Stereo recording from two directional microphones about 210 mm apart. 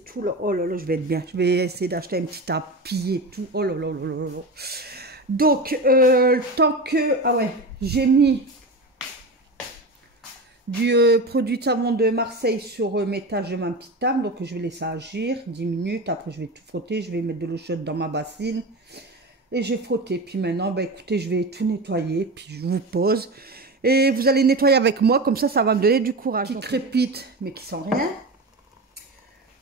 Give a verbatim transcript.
tout là, oh là là, je vais être bien. Je vais essayer d'acheter un petit tapis et tout. Oh là là là là là. Donc, euh, tant que... Ah ouais, j'ai mis du euh, produit de savon de Marseille sur euh, mes taches de ma petite table. Donc, je vais laisser agir dix minutes. Après, je vais tout frotter. Je vais mettre de l'eau chaude dans ma bassine. Et j'ai frotté. Puis maintenant, bah, écoutez, je vais tout nettoyer. Puis je vous pose. Et vous allez nettoyer avec moi. Comme ça, ça va me donner du courage. Qui crépite, mais qui sent rien.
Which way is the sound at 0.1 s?
40° right (ahead or behind).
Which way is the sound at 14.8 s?
55° right (ahead or behind).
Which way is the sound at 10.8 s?
50° right (ahead or behind).